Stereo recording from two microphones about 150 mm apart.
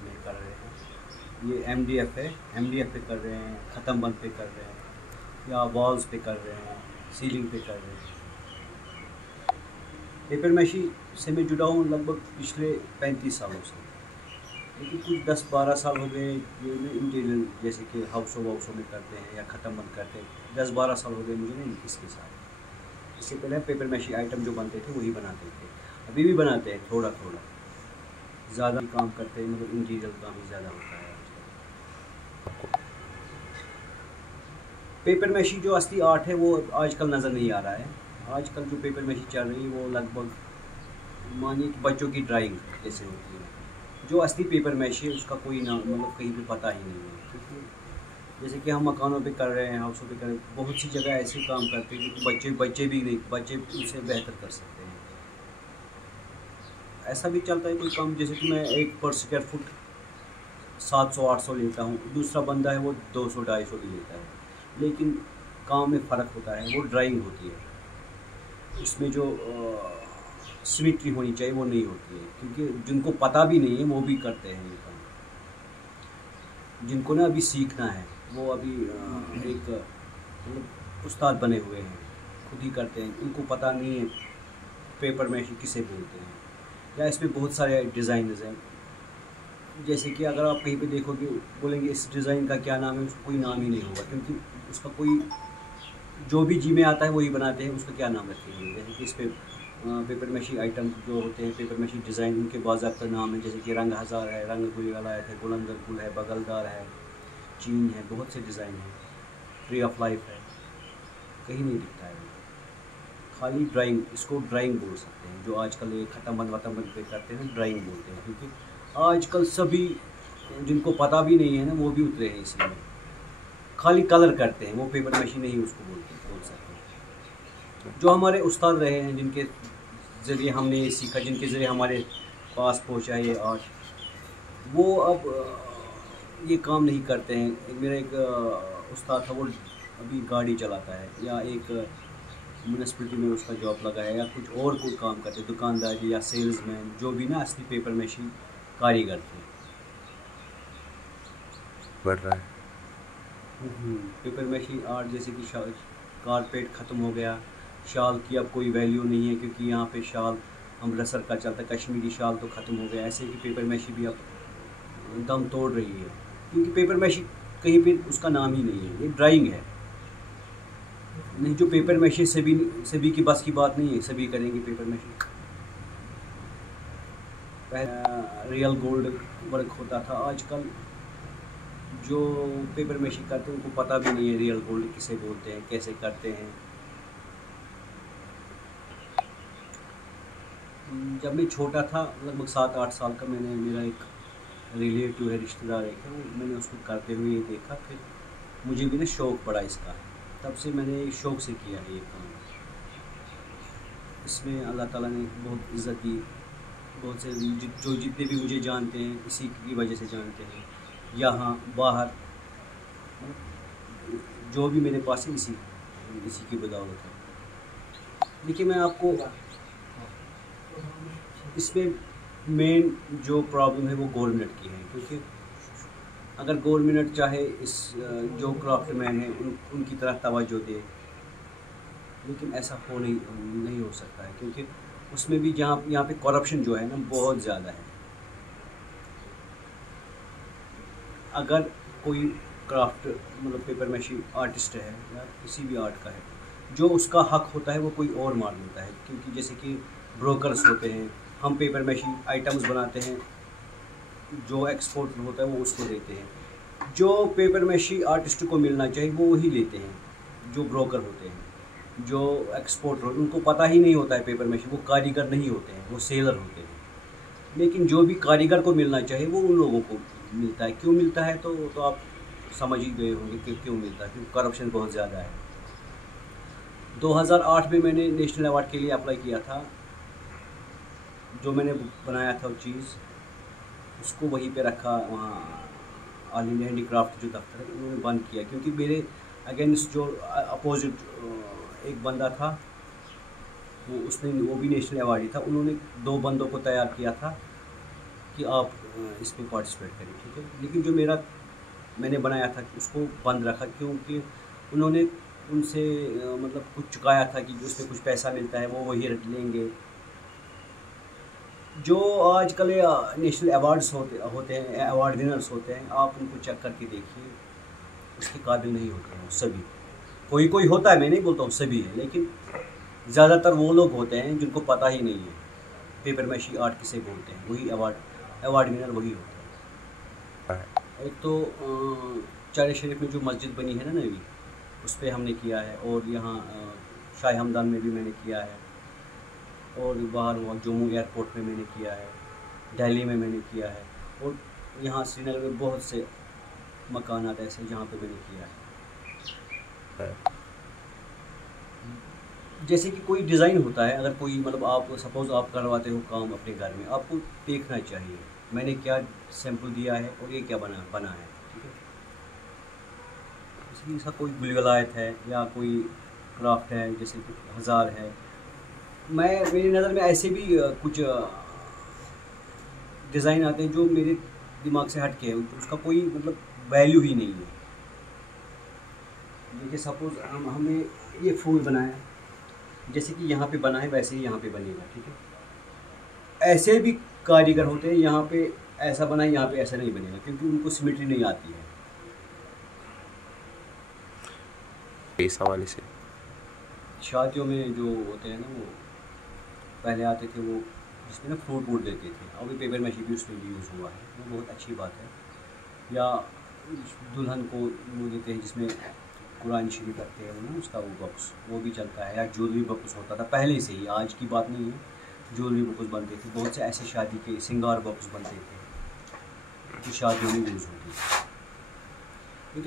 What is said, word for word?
कर रहे हैं। ये एम डी एफ है, एम डी एफ पे कर रहे हैं, ख़त्म बंद पे कर रहे हैं, या वॉल्स पे कर रहे हैं, सीलिंग पे कर रहे हैं। पेपर मैशी से मैं जुड़ा हूँ लगभग पिछले पैंतीस सालों से, लेकिन कुछ दस बारह साल हो गए जो इंटीरियर जैसे कि हाउसों वाउसों में करते हैं या ख़त्म बंद करते हैं, दस बारह साल हो गए मुझे नहीं इसके साथ। इससे पहले पेपर मैशी आइटम जो बनते थे वही बनाते थे, अभी भी बनाते हैं थोड़ा थोड़ा, ज़्यादा काम करते हैं मतलब इंटीरियर काम ही ज़्यादा होता है। पेपर मैशी जो असली आर्ट है वो आजकल नज़र नहीं आ रहा है। आजकल जो पेपर मैशी चल रही है वो लगभग मानिए कि बच्चों की ड्राइंग जैसे होती है। जो असली पेपर मैशी है उसका कोई ना मतलब कहीं पे पता ही नहीं है, क्योंकि जैसे कि हम मकानों पे कर रहे हैं, हाउसों पे कर रहे हैं, बहुत सी जगह ऐसे काम करते हैं कि बच्चे बच्चे भी नहीं बच्चे उसे बेहतर कर सकते हैं। ऐसा भी चलता है कोई काम, जैसे कि मैं एक पर स्क्वायर फुट सात सौ आठ सौ लेता हूँ, दूसरा बंदा है वो दो सौ ढाई सौ भी लेता है, लेकिन काम में फ़र्क होता है। वो ड्राइंग होती है, उसमें जो सिमेट्री होनी चाहिए वो नहीं होती है, क्योंकि जिनको पता भी नहीं है वो भी करते हैं ये काम। जिनको ना अभी सीखना है वो अभी एक मतलब उस्ताद बने हुए हैं, खुद ही करते हैं, उनको पता नहीं है पेपर मैशी किसे बोलते हैं। या इसमें बहुत सारे डिज़ाइनर्स हैं, जैसे कि अगर आप कहीं पे देखोगे बोलेंगे इस डिज़ाइन का क्या नाम है, उसका कोई नाम ही नहीं होगा, क्योंकि उसका कोई जो भी जी में आता है वही बनाते हैं, उसका क्या नाम रखेंगे। जैसे कि इस पर पेपर मैशी आइटम जो होते हैं, पेपर मैशी डिज़ाइन, उनके बाज़ाब्ता नाम है, जैसे कि रंग हज़ार है, रंग गुल वालायत है, बुलंदर गुल है, बगलदार है, चीन है, बहुत से डिज़ाइन हैं, ट्री ऑफ लाइफ है, कहीं नहीं दिखता है। खाली ड्राइंग, इसको ड्राइंग बोल सकते हैं। जो आजकल ये ख़त्म बंद वतम बंद पे करते हैं ड्राइंग बोलते हैं, क्योंकि आजकल सभी जिनको पता भी नहीं है ना वो भी उतरे हैं इसमें, खाली कलर करते हैं, वो पेपर मैशी नहीं उसको बोलते बोल सकते। जो हमारे उस्ताद रहे हैं, जिनके ज़रिए हमने ये सीखा, जिनके ज़रिए हमारे पास पहुंचा ये आर्ट, वो अब ये काम नहीं करते हैं। मेरा एक उस्ताद था, वो अभी गाड़ी चलाता है या एक म्यूनिसिपलिटी में उसका जॉब लगा है, या कुछ और कोई काम करते, दुकानदारी या सेल्समैन, जो भी ना असली पेपर मैशी कारीगर थे। बढ़ रहा है पेपर मैशी आर्ट, जैसे कि कारपेट ख़त्म हो गया, शाल की अब कोई वैल्यू नहीं है, क्योंकि यहाँ पे शाल अमृतसर का चलता है, कश्मीरी शाल तो ख़त्म हो गया। ऐसे ही पेपर मैशी भी अब दम तोड़ रही है, क्योंकि पेपर मैशी कहीं पे उसका नाम ही नहीं है, ये ड्राइंग है। नहीं, जो पेपर मैशी सभी सभी की बस की बात नहीं है, सभी करेंगे paper meshy. Real gold work होता था, आजकल जो पेपर मैशी करते हैं उनको पता भी नहीं है रियल गोल्ड किसे बोलते हैं, कैसे करते हैं। जब मैं छोटा था, लगभग सात आठ साल का, मैंने मेरा एक रिलेटिव है, रिश्तेदार है, वो मैंने उसको करते हुए ये देखा, फिर मुझे भी ना शौक़ पड़ा इसका, तब से मैंने शौक़ से किया है ये काम। इसमें अल्लाह ताला ने बहुत इज़्ज़त दी, बहुत से जो जितने भी मुझे जानते हैं इसी की वजह से जानते हैं। यहाँ बाहर जो भी मेरे पास है इसी इसी की बदौलत है। देखिए मैं आपको इसमें मेन जो प्रॉब्लम है वो गवर्नमेंट की है, क्योंकि अगर गवर्नमेंट चाहे इस जो क्राफ्टमैन है उन, उनकी तरफ तवज्जो दे, लेकिन ऐसा हो नहीं नहीं हो सकता है, क्योंकि उसमें भी जहाँ यहाँ पे करप्शन जो है ना बहुत ज़्यादा है। अगर कोई क्राफ्ट मतलब पेपर मैशी आर्टिस्ट है या किसी भी आर्ट का है, जो उसका हक होता है वो कोई और मार देता है, क्योंकि जैसे कि ब्रोकर्स होते हैं, हम पेपर मैशी आइटम्स बनाते हैं, जो एक्सपोर्ट होता है वो उसको देते हैं, जो पेपर मैशी आर्टिस्ट को मिलना चाहिए वो वही लेते हैं, जो ब्रोकर होते हैं, जो एक्सपोर्टर उनको पता ही नहीं होता है पेपर मैशी, वो कारीगर नहीं होते हैं, वो सेलर होते हैं। लेकिन जो भी कारीगर को मिलना चाहिए वो उन लोगों को मिलता है। क्यों मिलता है तो तो आप समझ ही गए होंगे कि क्यों मिलता है, क्योंकि करप्शन बहुत ज़्यादा है। दो हज़ार आठ में मैंने नेशनल अवार्ड के लिए अप्लाई किया था, जो मैंने बनाया था वो चीज़ उसको वहीं पे रखा, वहाँ ऑल इंडिया हैंडीक्राफ्ट जो दफ्तर है उन्होंने बंद किया, क्योंकि मेरे अगेंस्ट जो अपोजिट एक बंदा था वो उसने वो भी नेशनल अवार्डी था, उन्होंने दो बंदों को तैयार किया था कि आप इसमें पार्टिसिपेट करें, ठीक है। लेकिन जो मेरा मैंने बनाया था उसको बंद रखा, क्योंकि उन्होंने उनसे मतलब कुछ चुकाया था कि उसमें कुछ पैसा मिलता है वो वही लेंगे। जो आजकल नेशनल अवार्ड्स होते होते हैं, अवार्ड विनर्स होते हैं, आप उनको चेक करके देखिए, उसके काबिल नहीं होते हैं सभी। कोई कोई होता है, मैं नहीं बोलता हूँ सभी है, लेकिन ज़्यादातर वो लोग होते हैं जिनको पता ही नहीं है पेपर मैशी आर्ट किसे बोलते हैं, वही अवार्ड अवार्ड विनर वही होते हैं। एक तो चार शरीफ में जो मस्जिद बनी है ना नवी, उस पर हमने किया है, और यहाँ शाह हमदान में भी मैंने किया है, और बाहर हुआ जम्मू एयरपोर्ट में मैंने किया है, दिल्ली में मैंने किया है, और यहाँ श्रीनगर में बहुत से मकानात ऐसे जहाँ पे मैंने किया है। जैसे कि कोई डिज़ाइन होता है, अगर कोई मतलब आप सपोज़ आप करवाते हो काम अपने घर में, आपको देखना चाहिए मैंने क्या सैंपल दिया है और ये क्या बना बना है, ठीक है। इसलिए इसका कोई गुलगलायत है या कोई क्राफ्ट है जैसे कि हज़ार है, मैं मेरी नज़र में ऐसे भी कुछ डिज़ाइन आते हैं जो मेरे दिमाग से हट के है, उसका कोई मतलब वैल्यू ही नहीं है। देखिए सपोज़ हम हमने ये फूल बनाया, जैसे कि यहाँ पे बना है वैसे ही यहाँ पे बनेगा, ठीक है। ऐसे भी कारीगर होते हैं, यहाँ पे ऐसा बना है यहाँ पे ऐसा नहीं बनेगा, क्योंकि उनको सिमेट्री नहीं आती है। इस हवाले से शादियों में जो होते हैं ना, वो पहले आते थे वो जिसमें ना फ्रूट वूट देते थे, अभी पेपर मैशी भी उसमें भी यूज़ हुआ है, वो बहुत अच्छी बात है। या दुल्हन को वो देते हैं जिसमें कुरान शरीफ करते हैं वो ना, उसका वो बॉक्स वो भी चलता है। या ज्वेलरी बॉक्स होता था पहले से ही, आज की बात नहीं है, ज्वेलरी बॉक्स बनते थे, बहुत से ऐसे शादी के सिंगार बॉक्स बनते थे जो शादियों में यूज़ होती है।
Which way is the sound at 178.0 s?
5° right (ahead or behind).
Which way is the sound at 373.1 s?
10° right (ahead or behind).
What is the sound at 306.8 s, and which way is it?
Speech, 10° right (ahead or behind).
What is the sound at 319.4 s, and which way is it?
Speech, 20° right (ahead or behind).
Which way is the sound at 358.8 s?
10° right (ahead or behind).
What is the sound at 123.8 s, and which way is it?
Speech, 5° right (ahead or behind).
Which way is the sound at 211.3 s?
5° right (ahead or behind).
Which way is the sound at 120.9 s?
10° right (ahead or behind).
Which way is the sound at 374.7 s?
10° right (ahead or behind).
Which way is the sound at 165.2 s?
5° right (ahead or behind).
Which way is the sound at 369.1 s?
10° right (ahead or behind).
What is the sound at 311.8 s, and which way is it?
Speech, 15° right (ahead or behind).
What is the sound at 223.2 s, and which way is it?
A man's voice, 5° right (ahead or behind).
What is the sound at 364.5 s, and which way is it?
A man's voice, 15° right (ahead or behind).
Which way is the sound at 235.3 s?
5° right (ahead or behind).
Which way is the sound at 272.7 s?
5° right (ahead or behind).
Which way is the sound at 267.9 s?
10° right (ahead or behind).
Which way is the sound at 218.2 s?
5° right (ahead or behind).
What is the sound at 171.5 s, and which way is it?
Speech, 10° right (ahead or behind).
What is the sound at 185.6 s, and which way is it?
Speech, 10° right (ahead or behind).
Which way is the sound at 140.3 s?
10° right (ahead or behind).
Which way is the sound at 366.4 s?
5° right (ahead or behind).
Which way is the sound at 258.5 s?
10° right (ahead or behind).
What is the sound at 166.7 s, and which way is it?
Speech, 10° right (ahead or behind).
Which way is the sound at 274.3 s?
10° right (ahead or behind).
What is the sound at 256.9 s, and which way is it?
Speech, 10° right (ahead or behind).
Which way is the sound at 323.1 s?
10° right (ahead or behind).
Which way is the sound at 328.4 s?
10° right (ahead or behind).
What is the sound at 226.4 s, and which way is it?
A man's voice, 5° right (ahead or behind).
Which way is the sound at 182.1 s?
5° right (ahead or behind).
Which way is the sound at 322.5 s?
5° right (ahead or behind).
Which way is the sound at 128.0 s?
5° right (ahead or behind).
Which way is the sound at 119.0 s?
5° right (ahead or behind).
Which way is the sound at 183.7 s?
5° right (ahead or behind).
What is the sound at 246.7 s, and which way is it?
Speech, 10° right (ahead or behind).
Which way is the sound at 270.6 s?
10° right (ahead or behind).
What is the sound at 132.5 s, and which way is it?
Speech, 10° right (ahead or behind).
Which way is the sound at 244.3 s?
10° right (ahead or behind).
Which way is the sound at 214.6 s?
10° right (ahead or behind).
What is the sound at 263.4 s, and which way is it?
A man's voice, 10° right (ahead or behind).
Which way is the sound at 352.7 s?
10° right (ahead or behind).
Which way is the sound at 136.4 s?
10° right (ahead or behind).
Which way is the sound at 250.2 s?
5° right (ahead or behind).